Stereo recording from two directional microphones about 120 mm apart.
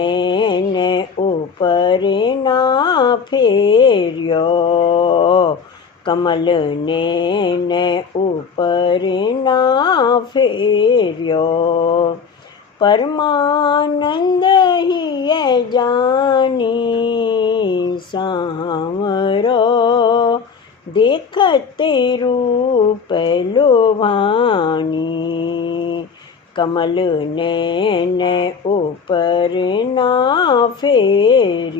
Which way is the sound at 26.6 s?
40° left (ahead or behind).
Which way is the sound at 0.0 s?
40° left (ahead or behind).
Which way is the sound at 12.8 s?
40° left (ahead or behind).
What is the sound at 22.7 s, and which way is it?
Speech, 40° left (ahead or behind).